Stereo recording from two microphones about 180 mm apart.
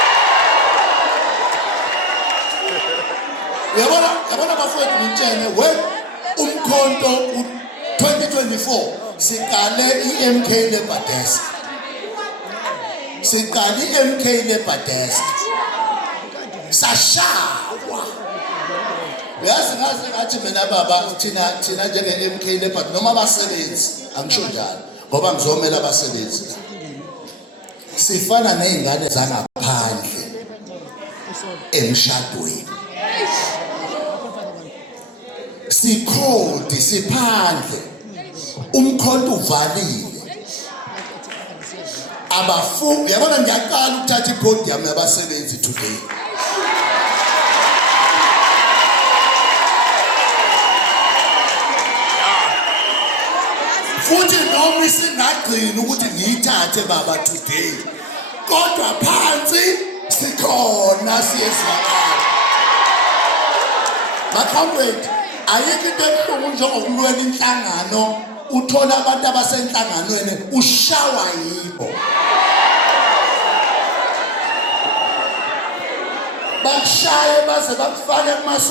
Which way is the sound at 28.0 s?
30° left (ahead or behind).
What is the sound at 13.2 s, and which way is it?
Speech, 30° left (ahead or behind).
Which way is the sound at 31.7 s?
30° left (ahead or behind).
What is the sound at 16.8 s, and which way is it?
Speech, 25° left (ahead or behind).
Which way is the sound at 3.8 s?
30° left (ahead or behind).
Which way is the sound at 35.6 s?
35° left (ahead or behind).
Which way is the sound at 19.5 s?
35° left (ahead or behind).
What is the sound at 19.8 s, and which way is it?
A man's voice, 30° left (ahead or behind).